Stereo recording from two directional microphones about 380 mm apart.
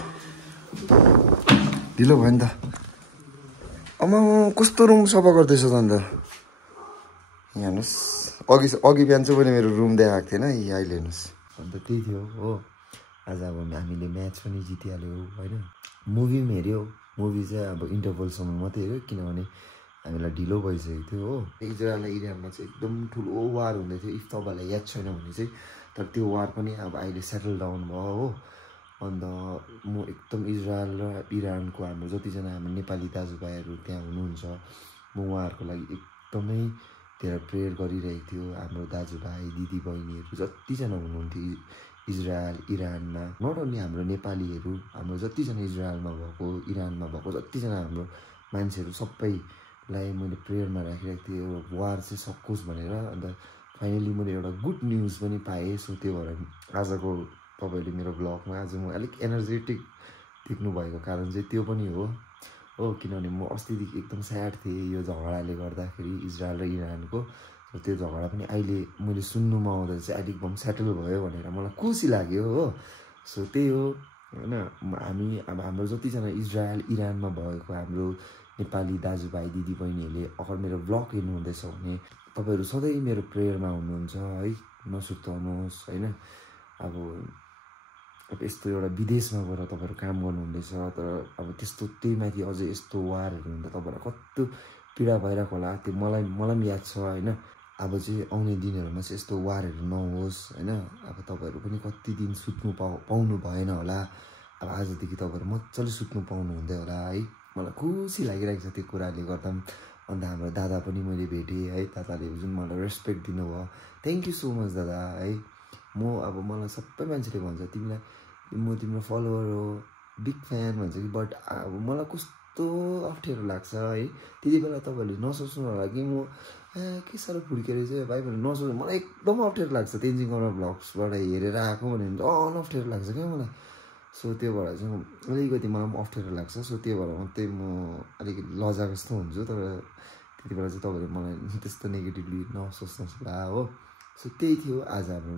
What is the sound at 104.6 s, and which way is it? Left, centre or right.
Speech, centre.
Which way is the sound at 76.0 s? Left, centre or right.
Centre.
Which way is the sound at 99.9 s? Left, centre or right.
Right.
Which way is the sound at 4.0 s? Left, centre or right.
Centre.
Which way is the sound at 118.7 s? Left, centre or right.
Centre.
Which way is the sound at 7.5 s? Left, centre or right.
Centre.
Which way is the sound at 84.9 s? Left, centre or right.
Centre.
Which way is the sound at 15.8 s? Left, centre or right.
Centre.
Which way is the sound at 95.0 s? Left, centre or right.
Centre.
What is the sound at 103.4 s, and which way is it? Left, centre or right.
Speech, centre.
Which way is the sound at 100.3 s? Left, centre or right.
Centre.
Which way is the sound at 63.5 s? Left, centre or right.
Centre.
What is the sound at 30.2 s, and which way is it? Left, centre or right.
Speech, centre.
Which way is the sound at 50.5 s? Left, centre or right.
Centre.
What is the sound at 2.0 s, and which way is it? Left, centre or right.
Speech, centre.